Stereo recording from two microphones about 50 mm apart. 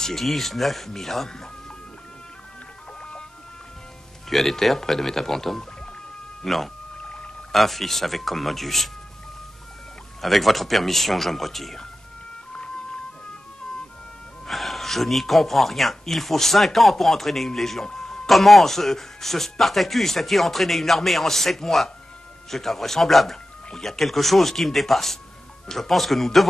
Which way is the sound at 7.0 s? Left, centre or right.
Centre.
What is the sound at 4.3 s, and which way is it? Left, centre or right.
Speech, centre.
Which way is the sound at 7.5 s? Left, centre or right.
Centre.